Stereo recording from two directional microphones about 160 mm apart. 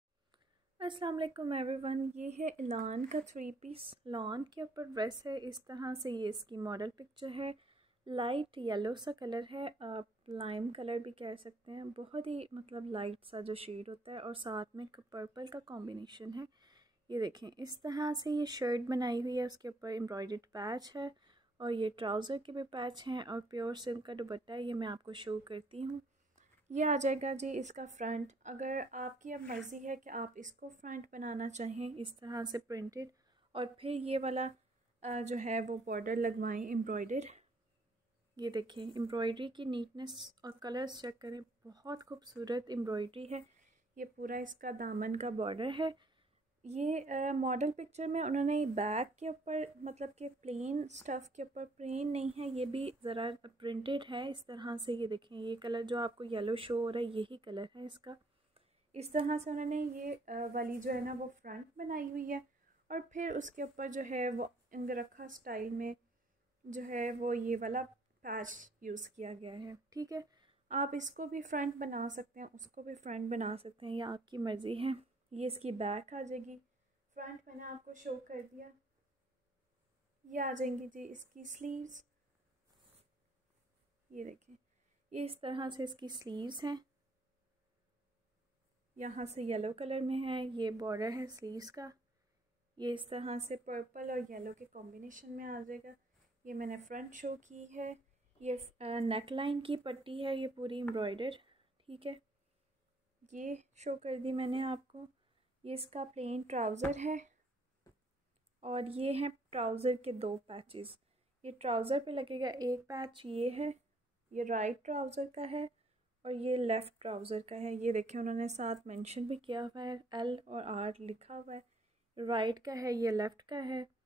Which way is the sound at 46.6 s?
45° right (ahead or behind).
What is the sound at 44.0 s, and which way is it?
Speech, 60° right (ahead or behind).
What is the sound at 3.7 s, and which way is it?
A woman's voice, 35° right (ahead or behind).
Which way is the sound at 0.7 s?
30° right (ahead or behind).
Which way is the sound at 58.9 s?
40° right (ahead or behind).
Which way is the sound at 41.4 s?
25° right (ahead or behind).